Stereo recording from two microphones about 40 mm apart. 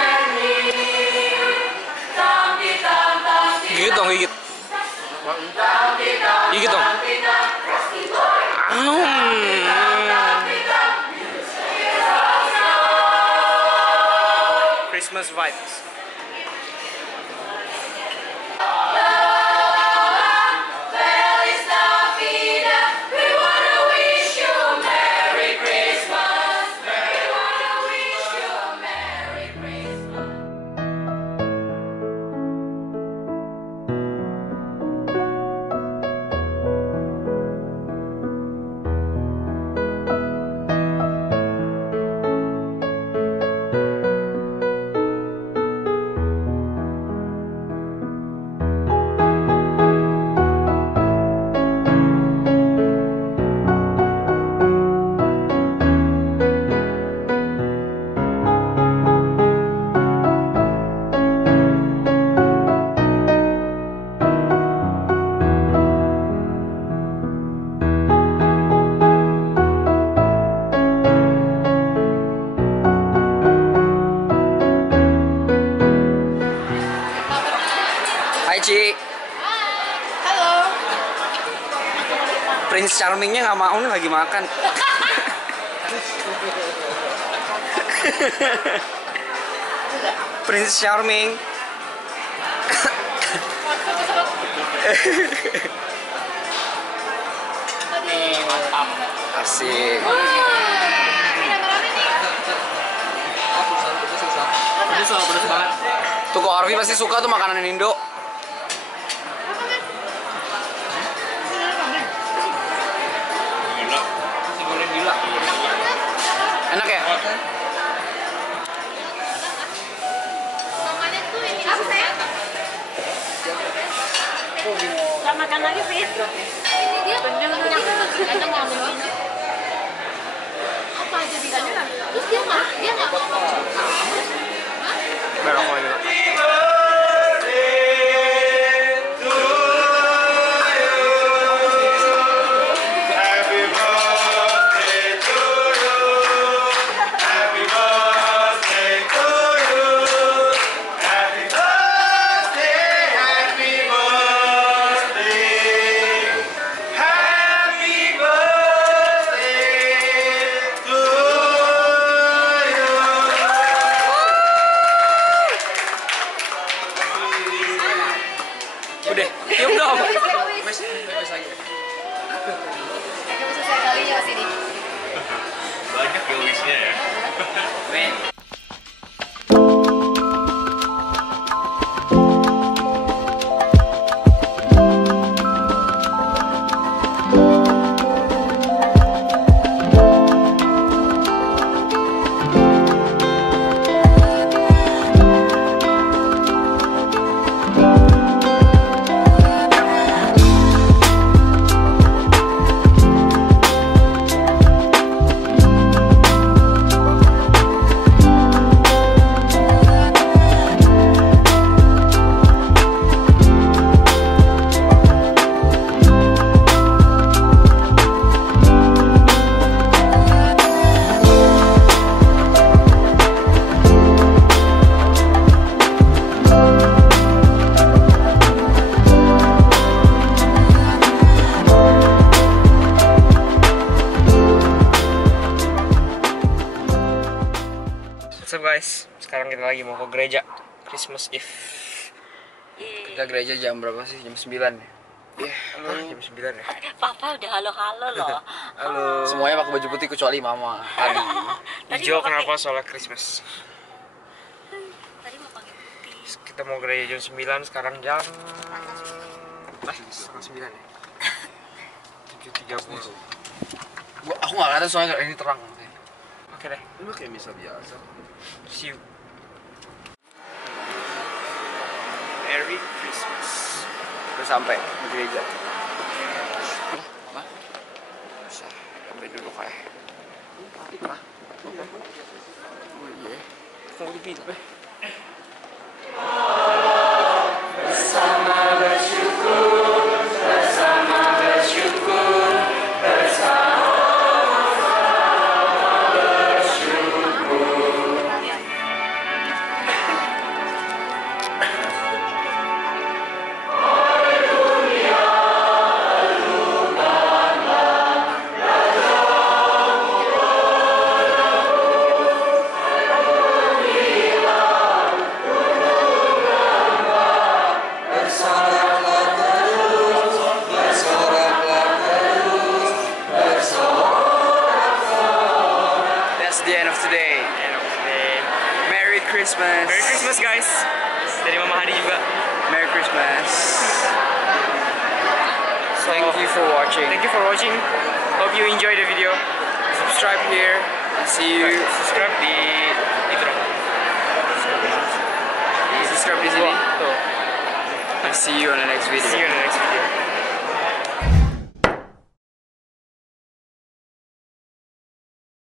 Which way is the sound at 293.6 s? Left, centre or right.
Centre.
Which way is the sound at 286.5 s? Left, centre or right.
Right.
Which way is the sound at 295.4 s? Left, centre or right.
Centre.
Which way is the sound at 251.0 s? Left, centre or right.
Right.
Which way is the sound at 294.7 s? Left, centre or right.
Right.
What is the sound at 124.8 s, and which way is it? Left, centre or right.
Stir, centre.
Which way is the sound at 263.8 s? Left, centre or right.
Right.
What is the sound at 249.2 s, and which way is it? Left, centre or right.
Speech, right.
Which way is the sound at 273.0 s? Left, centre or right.
Centre.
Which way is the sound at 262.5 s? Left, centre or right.
Centre.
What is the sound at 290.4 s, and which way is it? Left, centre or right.
Choir, right.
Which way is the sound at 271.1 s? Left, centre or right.
Right.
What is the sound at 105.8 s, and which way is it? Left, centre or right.
A man's voice, right.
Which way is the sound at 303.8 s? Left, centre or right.
Right.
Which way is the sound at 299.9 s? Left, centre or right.
Right.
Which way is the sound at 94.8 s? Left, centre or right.
Centre.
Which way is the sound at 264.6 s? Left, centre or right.
Right.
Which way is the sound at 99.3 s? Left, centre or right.
Centre.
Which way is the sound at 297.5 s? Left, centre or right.
Centre.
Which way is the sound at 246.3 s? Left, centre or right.
Centre.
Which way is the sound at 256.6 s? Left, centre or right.
Centre.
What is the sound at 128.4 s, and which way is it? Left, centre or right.
Speech, right.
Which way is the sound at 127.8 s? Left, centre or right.
Right.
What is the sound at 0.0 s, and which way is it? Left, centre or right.
Music, centre.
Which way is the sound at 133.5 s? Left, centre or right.
Centre.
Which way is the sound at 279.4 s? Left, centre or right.
Centre.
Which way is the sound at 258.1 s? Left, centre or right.
Right.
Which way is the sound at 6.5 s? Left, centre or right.
Centre.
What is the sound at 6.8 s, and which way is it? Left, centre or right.
Choir, right.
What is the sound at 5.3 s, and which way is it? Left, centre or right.
Choir, right.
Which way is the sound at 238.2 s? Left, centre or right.
Right.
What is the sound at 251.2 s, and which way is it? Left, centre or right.
A man's voice, centre.